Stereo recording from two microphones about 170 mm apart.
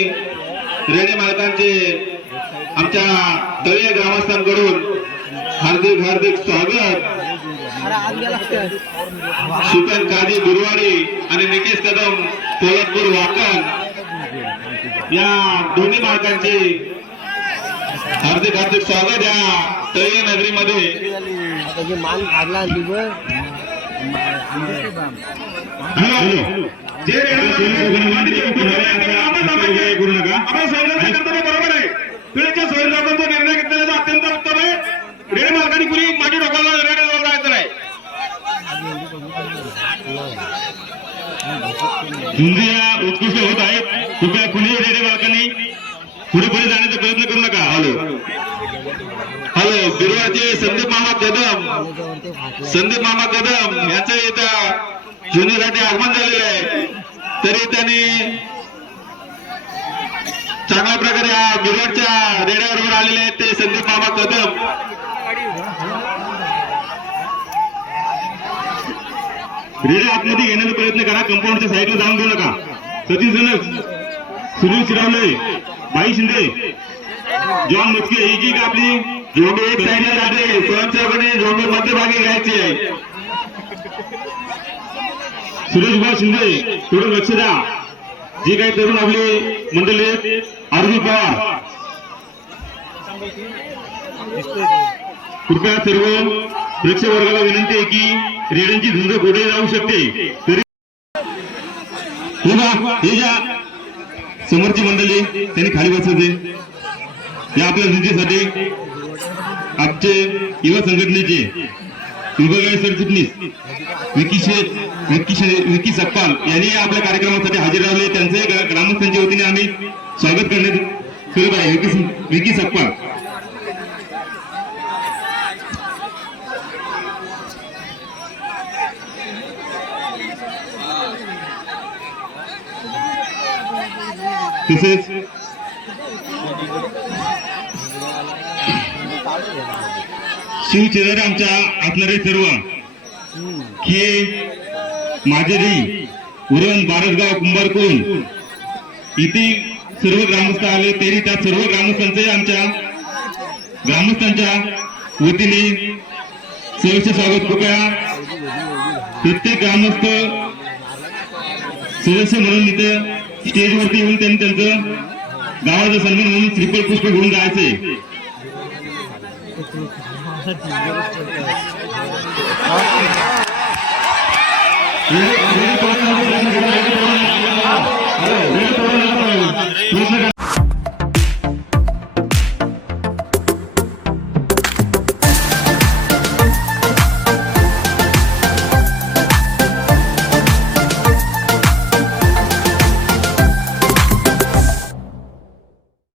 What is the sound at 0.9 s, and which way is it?
A man's voice, 30° right (ahead or behind).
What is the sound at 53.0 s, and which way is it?
A man's voice, 10° right (ahead or behind).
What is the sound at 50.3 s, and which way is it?
A man's voice, 40° right (ahead or behind).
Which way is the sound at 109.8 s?
55° right (ahead or behind).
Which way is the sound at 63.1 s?
40° right (ahead or behind).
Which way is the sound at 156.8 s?
55° right (ahead or behind).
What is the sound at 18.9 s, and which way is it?
A man's voice, 35° right (ahead or behind).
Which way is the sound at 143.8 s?
55° right (ahead or behind).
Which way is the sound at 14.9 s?
15° right (ahead or behind).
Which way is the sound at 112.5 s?
55° right (ahead or behind).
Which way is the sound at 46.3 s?
10° right (ahead or behind).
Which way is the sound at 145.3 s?
55° right (ahead or behind).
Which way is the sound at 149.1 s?
50° right (ahead or behind).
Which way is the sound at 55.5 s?
40° right (ahead or behind).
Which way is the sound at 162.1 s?
55° right (ahead or behind).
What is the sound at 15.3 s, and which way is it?
A man's voice, 35° right (ahead or behind).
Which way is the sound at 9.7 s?
30° right (ahead or behind).